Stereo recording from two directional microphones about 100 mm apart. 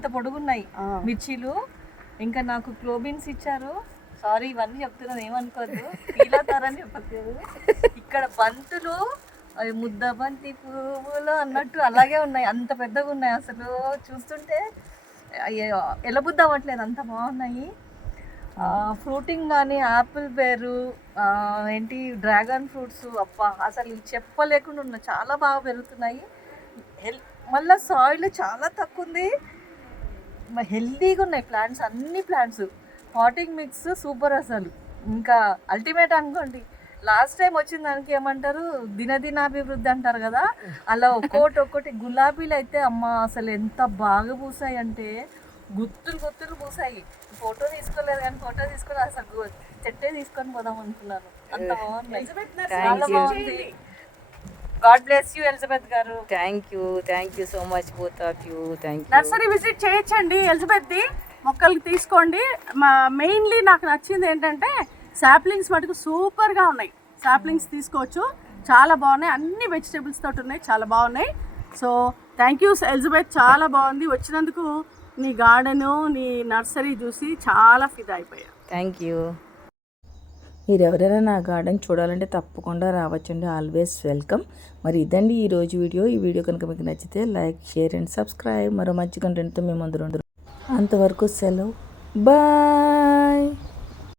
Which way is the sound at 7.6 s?
15° right (ahead or behind).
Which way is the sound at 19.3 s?
40° left (ahead or behind).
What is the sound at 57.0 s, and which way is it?
Speech, 15° right (ahead or behind).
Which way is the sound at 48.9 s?
10° right (ahead or behind).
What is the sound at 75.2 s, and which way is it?
A woman's voice, 35° right (ahead or behind).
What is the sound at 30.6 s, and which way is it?
A woman's voice, 40° right (ahead or behind).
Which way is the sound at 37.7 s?
20° right (ahead or behind).